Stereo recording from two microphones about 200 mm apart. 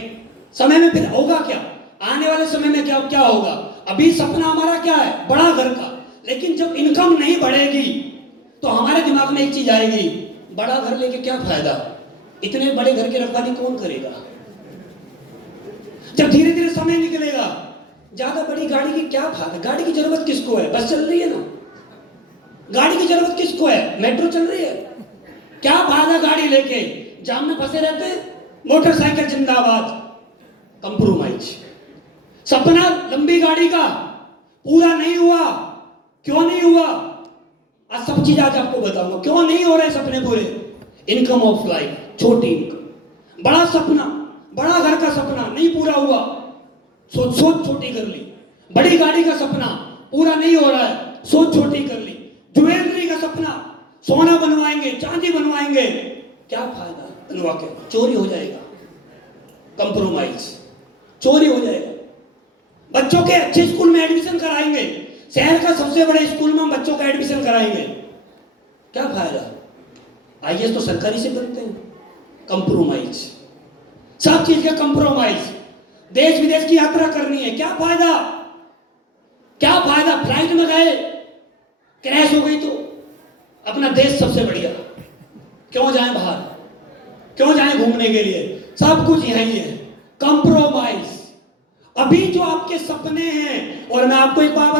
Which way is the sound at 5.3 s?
45° left (ahead or behind).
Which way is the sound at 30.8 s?
45° left (ahead or behind).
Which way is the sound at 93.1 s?
45° left (ahead or behind).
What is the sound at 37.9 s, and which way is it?
A woman's voice, 45° left (ahead or behind).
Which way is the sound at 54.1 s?
45° left (ahead or behind).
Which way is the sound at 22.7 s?
45° left (ahead or behind).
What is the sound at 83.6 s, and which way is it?
A man's voice, 45° left (ahead or behind).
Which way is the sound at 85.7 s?
45° left (ahead or behind).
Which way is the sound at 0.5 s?
45° left (ahead or behind).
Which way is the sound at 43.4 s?
45° left (ahead or behind).